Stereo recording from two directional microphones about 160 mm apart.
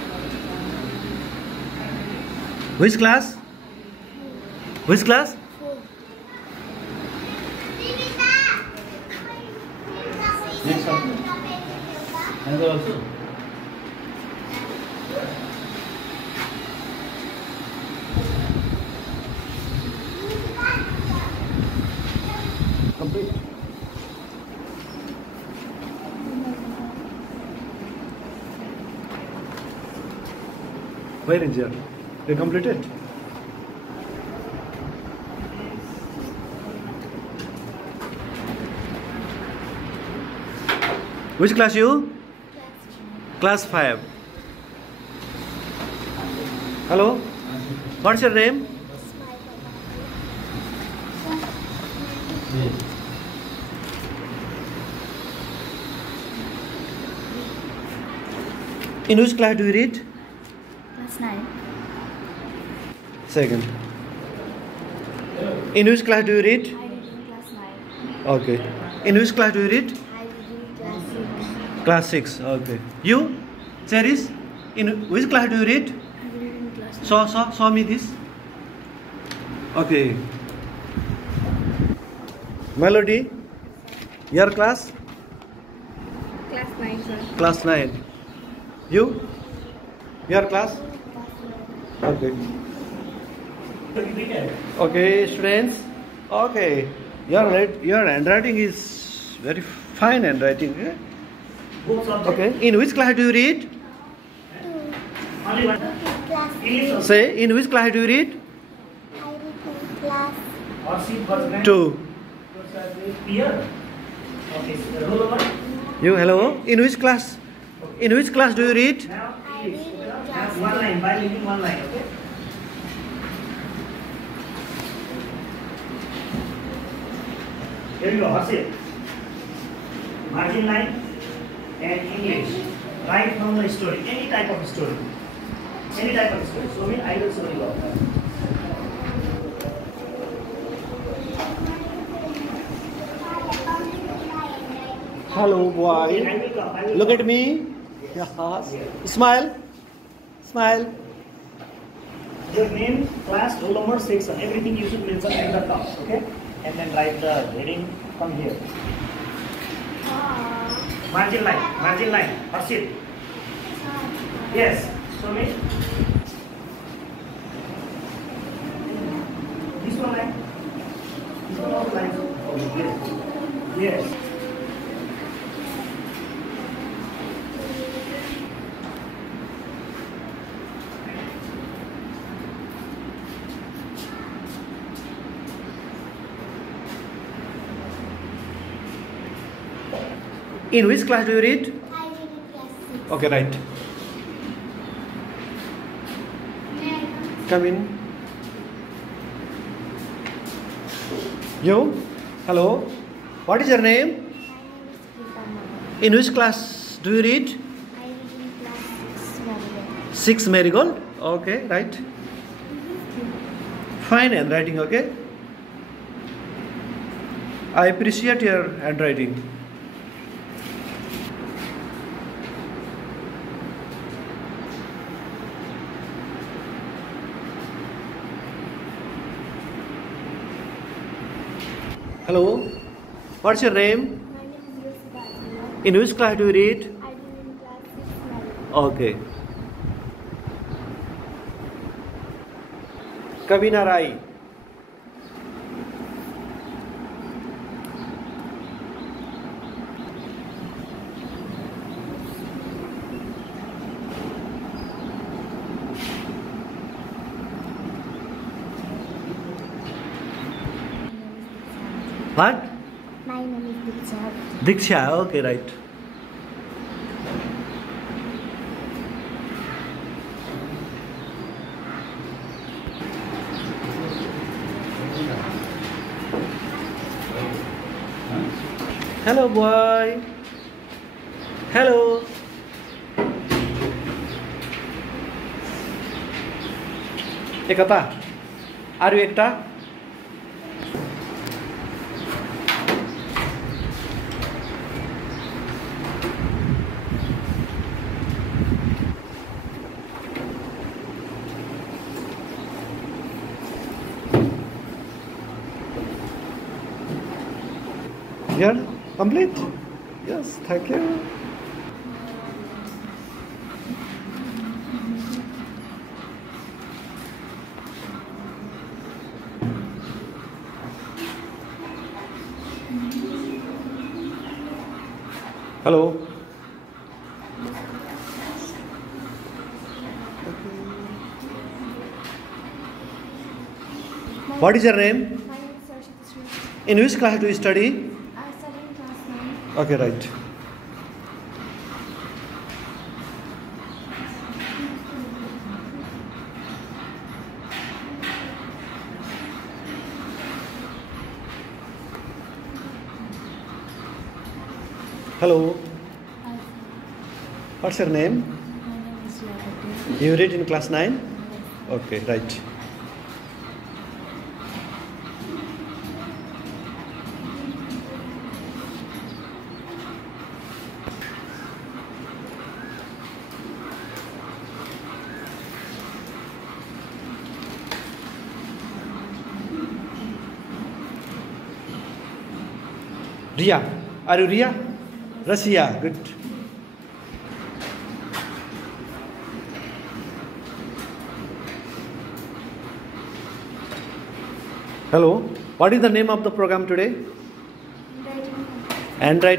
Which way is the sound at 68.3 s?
10° left (ahead or behind).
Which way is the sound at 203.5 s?
20° left (ahead or behind).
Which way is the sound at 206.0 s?
25° left (ahead or behind).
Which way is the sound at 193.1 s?
10° left (ahead or behind).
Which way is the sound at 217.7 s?
Centre (ahead or behind).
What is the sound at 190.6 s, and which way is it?
A woman's voice, 10° left (ahead or behind).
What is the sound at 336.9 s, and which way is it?
Speech, centre (ahead or behind).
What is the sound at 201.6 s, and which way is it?
Speech, centre (ahead or behind).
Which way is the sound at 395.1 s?
10° left (ahead or behind).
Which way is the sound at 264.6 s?
15° left (ahead or behind).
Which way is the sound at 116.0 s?
10° left (ahead or behind).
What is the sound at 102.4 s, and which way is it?
Speech, 10° left (ahead or behind).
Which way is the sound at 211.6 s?
5° left (ahead or behind).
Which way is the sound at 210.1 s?
30° left (ahead or behind).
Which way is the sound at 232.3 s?
5° left (ahead or behind).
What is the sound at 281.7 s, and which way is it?
Speech, 10° left (ahead or behind).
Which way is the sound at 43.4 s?
Centre (ahead or behind).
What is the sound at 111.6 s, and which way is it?
Speech, 5° left (ahead or behind).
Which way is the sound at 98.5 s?
10° left (ahead or behind).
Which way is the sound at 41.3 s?
5° right (ahead or behind).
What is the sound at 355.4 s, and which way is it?
Speech, centre (ahead or behind).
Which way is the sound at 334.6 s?
Centre (ahead or behind).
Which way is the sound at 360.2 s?
Centre (ahead or behind).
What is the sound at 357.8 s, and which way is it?
Speech, centre (ahead or behind).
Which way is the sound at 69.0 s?
20° left (ahead or behind).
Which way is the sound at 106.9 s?
5° left (ahead or behind).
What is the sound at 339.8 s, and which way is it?
Speech, centre (ahead or behind).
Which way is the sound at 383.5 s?
15° left (ahead or behind).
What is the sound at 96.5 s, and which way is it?
A man's voice, 25° left (ahead or behind).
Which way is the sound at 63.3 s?
20° left (ahead or behind).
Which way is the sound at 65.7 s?
10° left (ahead or behind).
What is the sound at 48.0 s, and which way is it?
A man's voice, 10° left (ahead or behind).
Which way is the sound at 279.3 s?
10° left (ahead or behind).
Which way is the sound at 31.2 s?
10° right (ahead or behind).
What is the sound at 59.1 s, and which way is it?
A man's voice, 15° left (ahead or behind).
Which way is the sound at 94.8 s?
10° left (ahead or behind).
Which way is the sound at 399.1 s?
Centre (ahead or behind).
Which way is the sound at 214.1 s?
Centre (ahead or behind).